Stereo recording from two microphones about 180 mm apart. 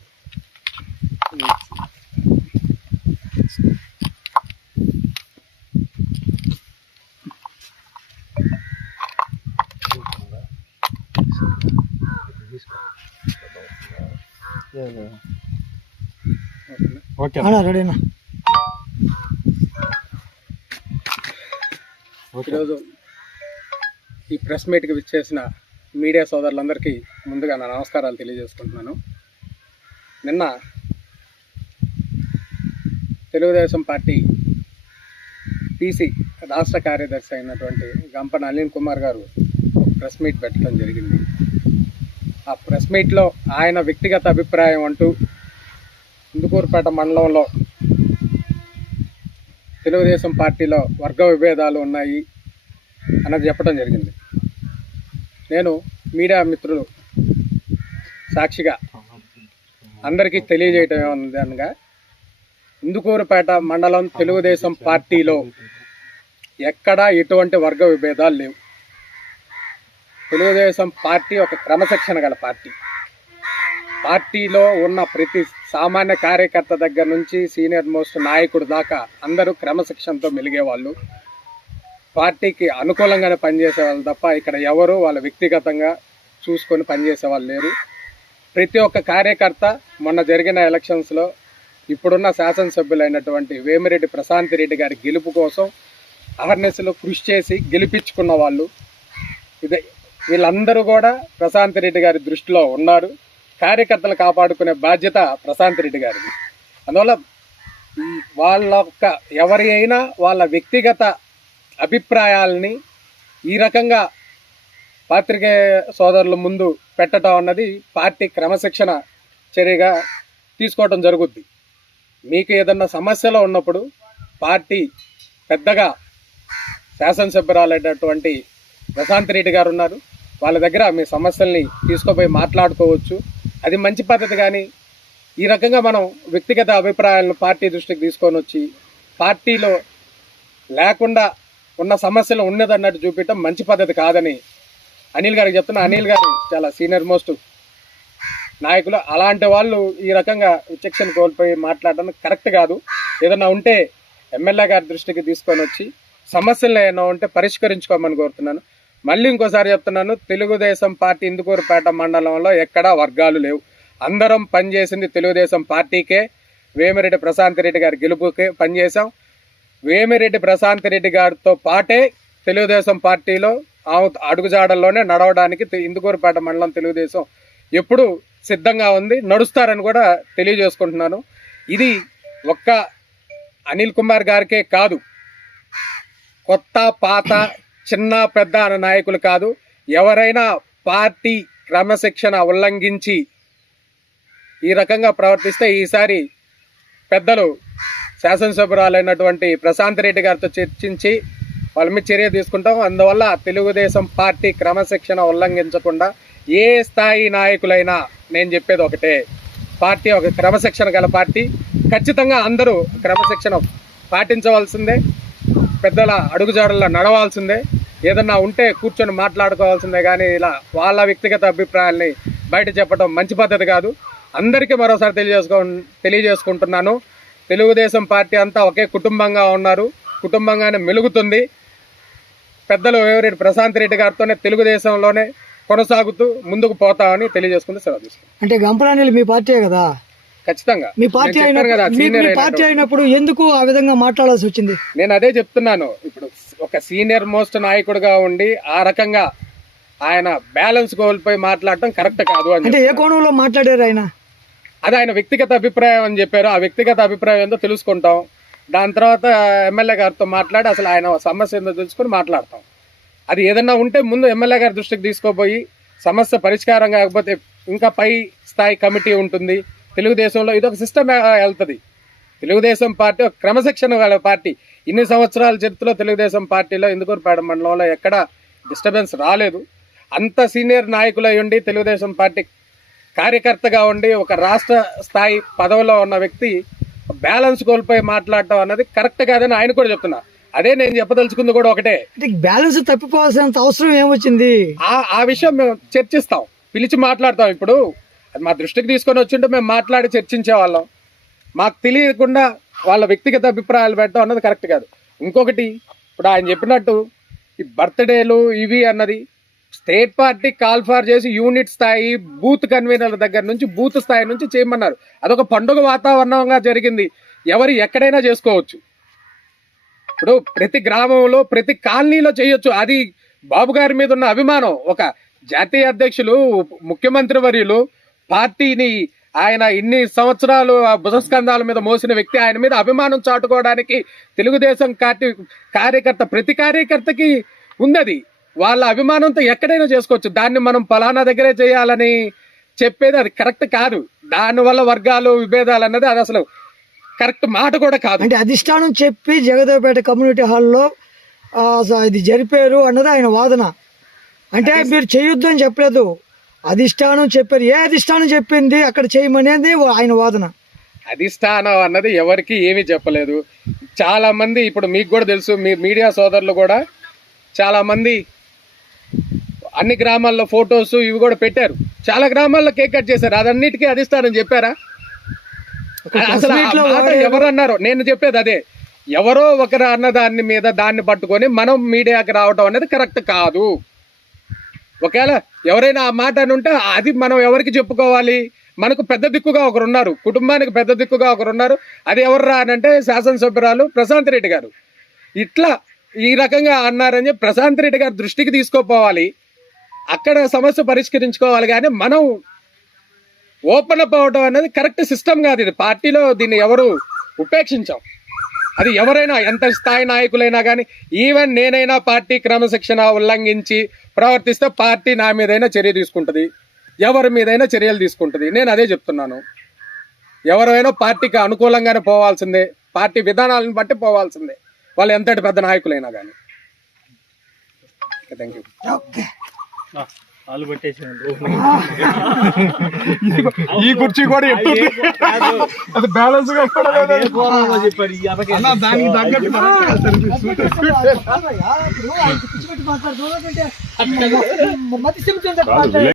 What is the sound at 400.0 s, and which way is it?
Speech, centre (ahead or behind).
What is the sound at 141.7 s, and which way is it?
Speech, 5° left (ahead or behind).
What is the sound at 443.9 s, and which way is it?
Speech, 35° right (ahead or behind).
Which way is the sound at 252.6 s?
50° right (ahead or behind).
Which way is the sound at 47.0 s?
5° left (ahead or behind).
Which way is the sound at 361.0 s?
Centre (ahead or behind).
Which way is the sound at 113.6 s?
5° left (ahead or behind).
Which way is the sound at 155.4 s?
25° left (ahead or behind).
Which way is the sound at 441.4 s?
50° right (ahead or behind).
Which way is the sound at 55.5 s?
Centre (ahead or behind).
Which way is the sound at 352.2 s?
50° right (ahead or behind).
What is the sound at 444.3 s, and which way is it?
Speech, 20° right (ahead or behind).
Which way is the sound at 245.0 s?
Centre (ahead or behind).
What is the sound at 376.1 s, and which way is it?
Speech, centre (ahead or behind).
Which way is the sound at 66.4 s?
5° left (ahead or behind).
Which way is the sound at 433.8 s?
Centre (ahead or behind).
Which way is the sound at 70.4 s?
Centre (ahead or behind).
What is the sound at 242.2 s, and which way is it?
A man's voice, 50° right (ahead or behind).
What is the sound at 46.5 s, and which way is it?
Speech, centre (ahead or behind).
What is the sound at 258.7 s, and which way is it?
Speech, centre (ahead or behind).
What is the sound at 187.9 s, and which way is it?
Speech, 5° left (ahead or behind).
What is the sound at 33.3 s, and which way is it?
Speech, 5° left (ahead or behind).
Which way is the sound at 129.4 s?
Centre (ahead or behind).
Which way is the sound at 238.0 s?
50° right (ahead or behind).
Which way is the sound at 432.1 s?
35° right (ahead or behind).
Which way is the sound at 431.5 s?
20° right (ahead or behind).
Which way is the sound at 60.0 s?
5° left (ahead or behind).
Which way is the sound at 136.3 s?
5° left (ahead or behind).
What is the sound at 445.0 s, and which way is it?
Snicker, 40° right (ahead or behind).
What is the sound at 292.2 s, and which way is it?
Speech, 55° right (ahead or behind).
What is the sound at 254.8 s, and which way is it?
Speech, centre (ahead or behind).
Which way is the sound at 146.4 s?
5° left (ahead or behind).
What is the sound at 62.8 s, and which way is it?
Speech, centre (ahead or behind).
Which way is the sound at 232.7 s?
5° left (ahead or behind).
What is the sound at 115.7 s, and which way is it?
Speech, 10° left (ahead or behind).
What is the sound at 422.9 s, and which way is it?
Speech, centre (ahead or behind).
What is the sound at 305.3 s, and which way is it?
Speech, 5° left (ahead or behind).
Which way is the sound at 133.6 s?
10° left (ahead or behind).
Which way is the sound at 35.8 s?
5° left (ahead or behind).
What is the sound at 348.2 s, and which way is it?
Speech, 50° right (ahead or behind).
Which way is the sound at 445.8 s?
25° right (ahead or behind).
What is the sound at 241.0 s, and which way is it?
A man's voice, 45° right (ahead or behind).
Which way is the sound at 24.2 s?
5° left (ahead or behind).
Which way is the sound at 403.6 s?
Centre (ahead or behind).